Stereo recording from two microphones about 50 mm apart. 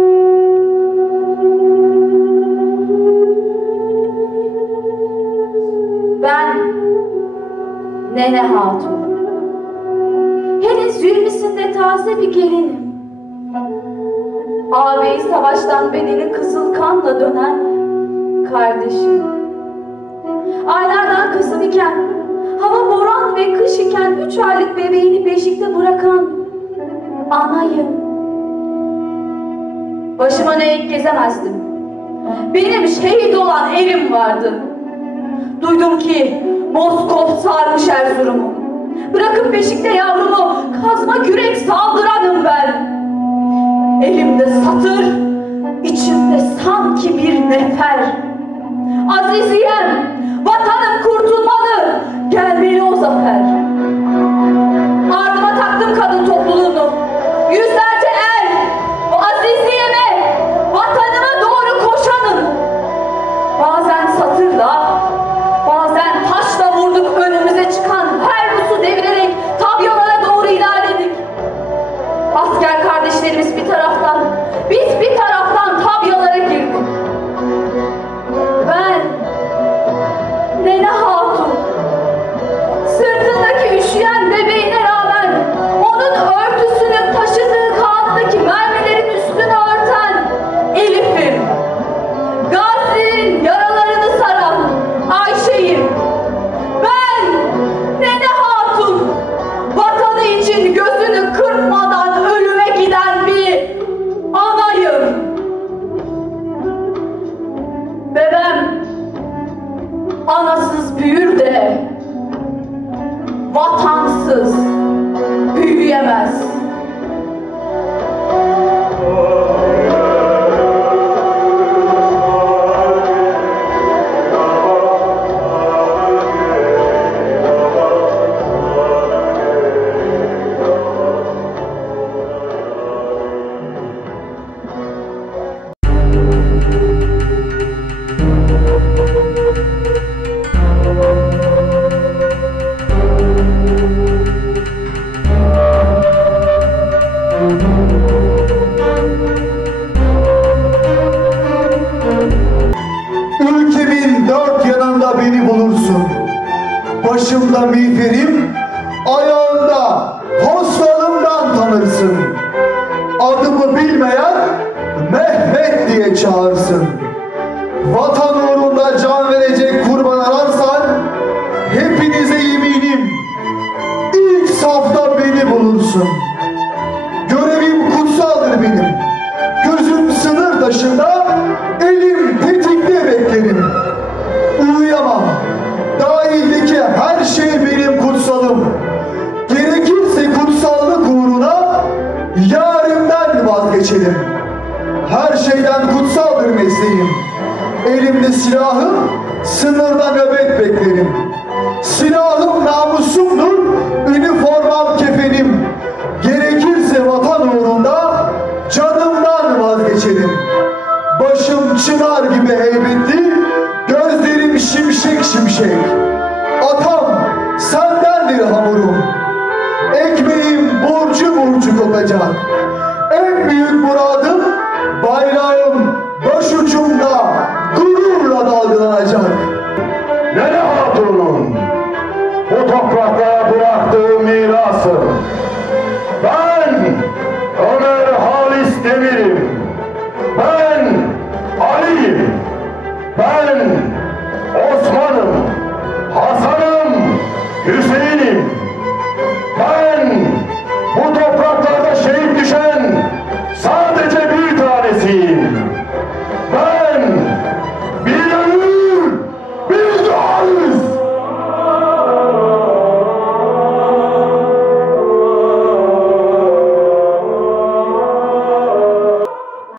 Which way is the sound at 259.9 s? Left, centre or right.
Right.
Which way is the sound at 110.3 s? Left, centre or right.
Right.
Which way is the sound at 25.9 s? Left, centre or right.
Right.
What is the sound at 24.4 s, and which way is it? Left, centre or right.
A woman's voice, right.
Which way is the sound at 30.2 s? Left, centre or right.
Right.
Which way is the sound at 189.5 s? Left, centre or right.
Right.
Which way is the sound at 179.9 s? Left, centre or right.
Right.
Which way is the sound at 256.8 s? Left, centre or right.
Right.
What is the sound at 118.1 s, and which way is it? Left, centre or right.
Music, right.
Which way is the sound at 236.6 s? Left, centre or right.
Right.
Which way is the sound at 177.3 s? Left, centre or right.
Right.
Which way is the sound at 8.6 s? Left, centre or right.
Right.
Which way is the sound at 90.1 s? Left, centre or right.
Right.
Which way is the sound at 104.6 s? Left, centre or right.
Right.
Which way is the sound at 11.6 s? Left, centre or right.
Right.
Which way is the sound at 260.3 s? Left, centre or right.
Centre.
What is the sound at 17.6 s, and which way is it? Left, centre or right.
Music, right.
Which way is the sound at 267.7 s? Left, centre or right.
Centre.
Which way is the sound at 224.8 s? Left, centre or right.
Right.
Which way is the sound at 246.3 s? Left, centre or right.
Right.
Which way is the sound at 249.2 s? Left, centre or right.
Right.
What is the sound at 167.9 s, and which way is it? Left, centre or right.
Music, right.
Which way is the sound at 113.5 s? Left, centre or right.
Right.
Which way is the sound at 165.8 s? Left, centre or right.
Right.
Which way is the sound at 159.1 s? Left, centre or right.
Centre.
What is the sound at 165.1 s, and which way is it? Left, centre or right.
Music, right.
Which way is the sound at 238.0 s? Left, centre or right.
Right.